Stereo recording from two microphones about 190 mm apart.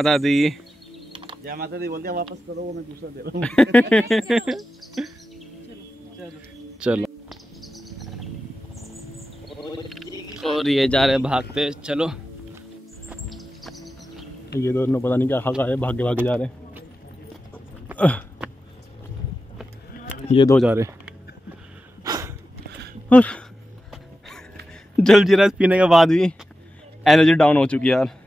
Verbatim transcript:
बता दी जय माता दी बोल दिया, वापस करो वो मैं दूसरा दे रहा हूँ। चलो और ये जा रहे भागते, चलो ये दोनों पता नहीं क्या खा है, भागे भागे जा रहे हैं। ये दो जा रहे हैं और जलजीरा पीने के बाद भी एनर्जी डाउन हो चुकी है यार।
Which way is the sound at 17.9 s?
5° left (ahead or behind).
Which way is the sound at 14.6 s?
15° left (ahead or behind).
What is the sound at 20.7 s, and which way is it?
Speech, 15° right (ahead or behind).